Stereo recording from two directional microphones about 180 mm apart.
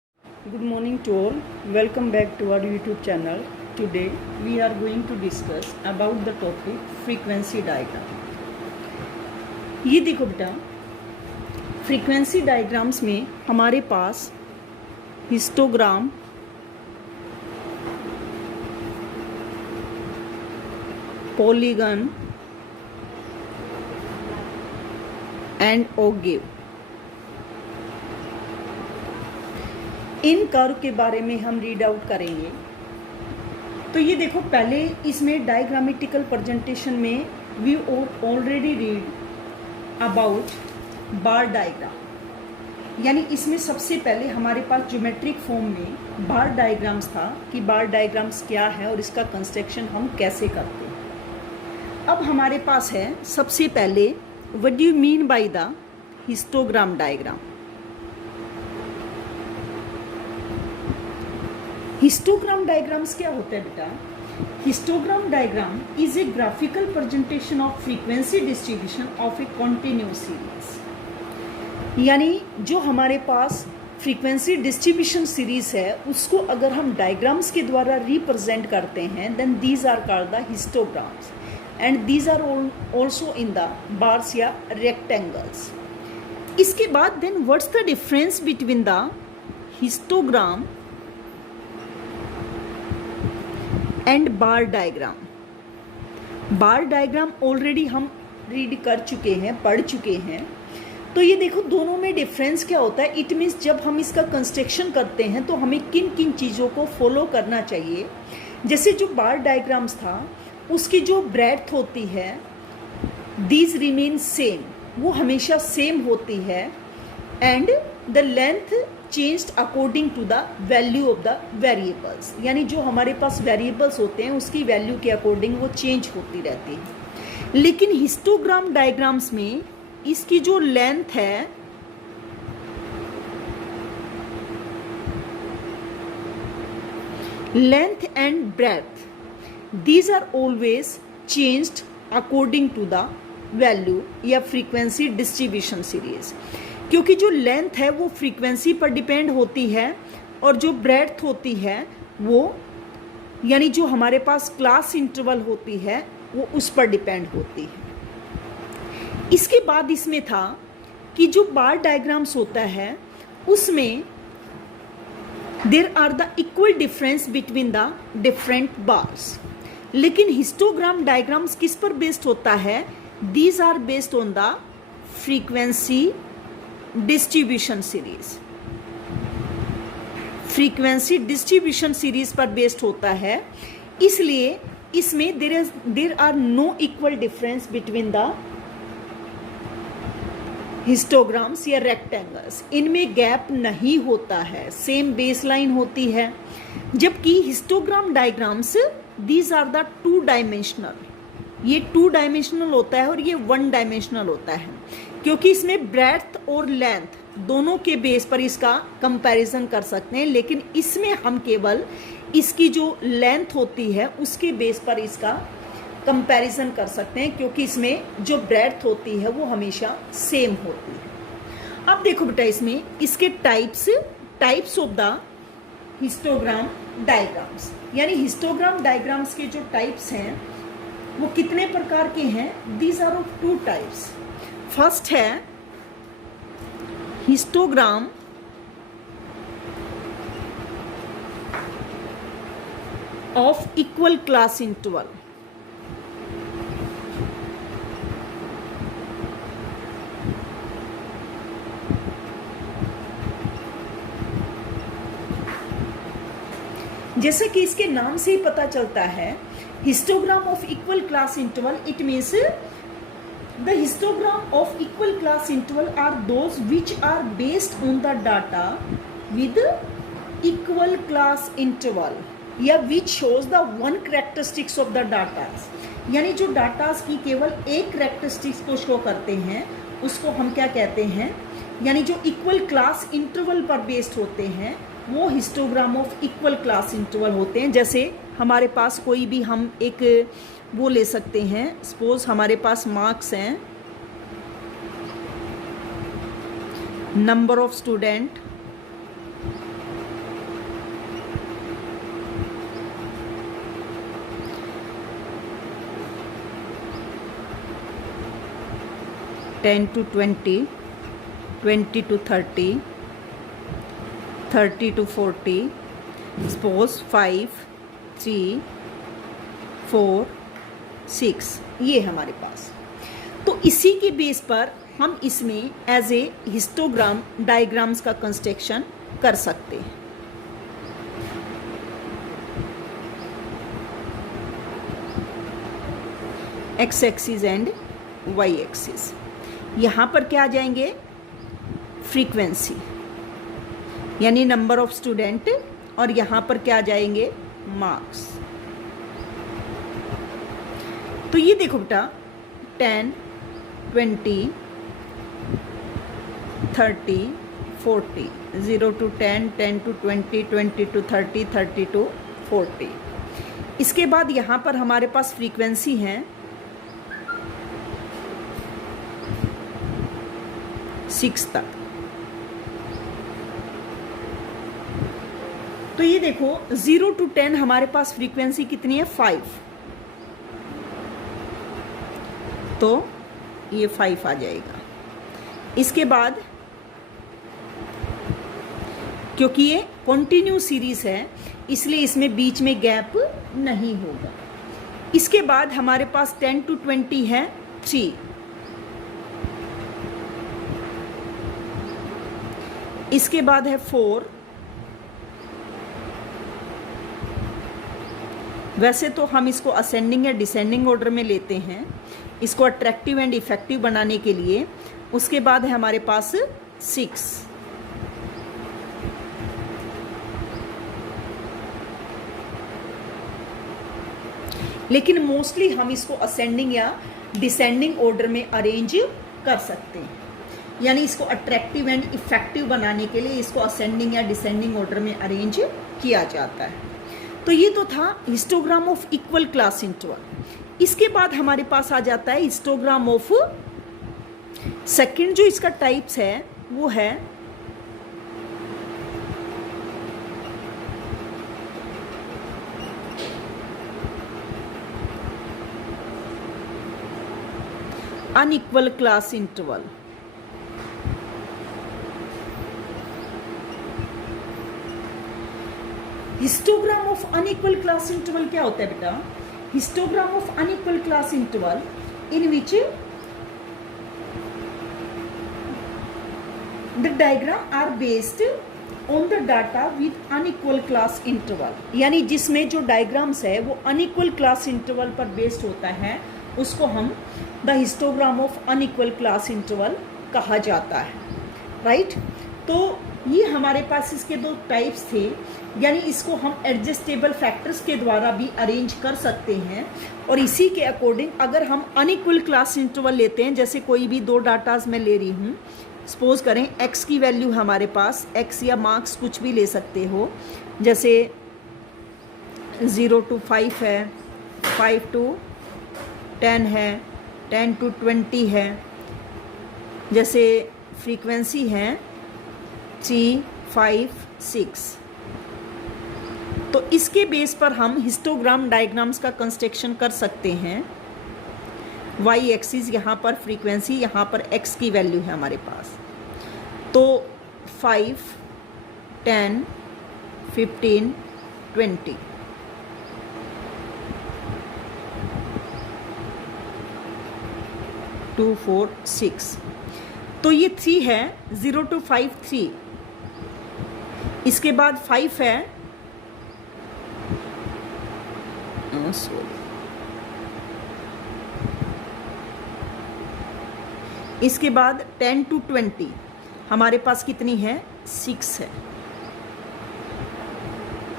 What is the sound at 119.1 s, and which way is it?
A woman's voice, 50° left (ahead or behind).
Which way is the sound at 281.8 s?
60° left (ahead or behind).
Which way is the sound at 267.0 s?
60° left (ahead or behind).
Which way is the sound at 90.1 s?
65° left (ahead or behind).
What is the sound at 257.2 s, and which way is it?
A woman's voice, 50° left (ahead or behind).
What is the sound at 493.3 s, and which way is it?
A woman's voice, 60° left (ahead or behind).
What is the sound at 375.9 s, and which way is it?
A woman's voice, 65° left (ahead or behind).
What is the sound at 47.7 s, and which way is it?
A woman's voice, 50° left (ahead or behind).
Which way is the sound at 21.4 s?
55° left (ahead or behind).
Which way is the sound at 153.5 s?
55° left (ahead or behind).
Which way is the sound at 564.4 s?
70° left (ahead or behind).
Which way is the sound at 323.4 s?
60° left (ahead or behind).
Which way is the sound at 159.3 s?
55° left (ahead or behind).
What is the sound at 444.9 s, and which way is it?
A woman's voice, 65° left (ahead or behind).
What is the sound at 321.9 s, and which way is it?
A woman's voice, 50° left (ahead or behind).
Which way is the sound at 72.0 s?
50° left (ahead or behind).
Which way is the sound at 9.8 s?
50° left (ahead or behind).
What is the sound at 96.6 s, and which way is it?
A woman's voice, 60° left (ahead or behind).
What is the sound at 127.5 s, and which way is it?
A woman's voice, 60° left (ahead or behind).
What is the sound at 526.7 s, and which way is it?
A woman's voice, 70° left (ahead or behind).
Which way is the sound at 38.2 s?
55° left (ahead or behind).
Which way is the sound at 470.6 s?
65° left (ahead or behind).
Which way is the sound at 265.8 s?
60° left (ahead or behind).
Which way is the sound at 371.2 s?
65° left (ahead or behind).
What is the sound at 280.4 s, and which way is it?
A woman's voice, 60° left (ahead or behind).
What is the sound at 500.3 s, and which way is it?
A woman's voice, 55° left (ahead or behind).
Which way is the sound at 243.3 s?
60° left (ahead or behind).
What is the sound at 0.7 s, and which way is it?
Speech, 45° left (ahead or behind).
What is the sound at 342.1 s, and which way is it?
A woman's voice, 70° left (ahead or behind).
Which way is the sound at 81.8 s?
50° left (ahead or behind).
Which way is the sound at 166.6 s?
55° left (ahead or behind).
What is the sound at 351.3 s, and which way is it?
A woman's voice, 65° left (ahead or behind).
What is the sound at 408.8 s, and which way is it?
A woman's voice, 70° left (ahead or behind).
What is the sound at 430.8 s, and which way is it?
A woman's voice, 60° left (ahead or behind).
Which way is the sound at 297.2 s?
70° left (ahead or behind).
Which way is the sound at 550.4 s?
70° left (ahead or behind).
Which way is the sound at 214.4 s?
50° left (ahead or behind).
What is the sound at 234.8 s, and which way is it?
A woman's voice, 65° left (ahead or behind).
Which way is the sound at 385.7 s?
65° left (ahead or behind).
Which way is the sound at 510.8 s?
60° left (ahead or behind).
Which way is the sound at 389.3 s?
65° left (ahead or behind).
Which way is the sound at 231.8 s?
60° left (ahead or behind).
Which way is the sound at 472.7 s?
70° left (ahead or behind).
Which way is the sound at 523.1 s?
70° left (ahead or behind).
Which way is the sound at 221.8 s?
55° left (ahead or behind).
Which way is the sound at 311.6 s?
65° left (ahead or behind).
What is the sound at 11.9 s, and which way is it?
A woman's voice, 55° left (ahead or behind).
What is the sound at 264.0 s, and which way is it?
A woman's voice, 55° left (ahead or behind).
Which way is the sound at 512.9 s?
70° left (ahead or behind).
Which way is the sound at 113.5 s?
50° left (ahead or behind).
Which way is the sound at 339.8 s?
65° left (ahead or behind).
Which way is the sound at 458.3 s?
65° left (ahead or behind).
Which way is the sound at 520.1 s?
70° left (ahead or behind).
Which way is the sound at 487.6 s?
55° left (ahead or behind).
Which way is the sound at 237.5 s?
65° left (ahead or behind).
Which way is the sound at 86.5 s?
55° left (ahead or behind).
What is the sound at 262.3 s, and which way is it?
A woman's voice, 65° left (ahead or behind).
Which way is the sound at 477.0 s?
65° left (ahead or behind).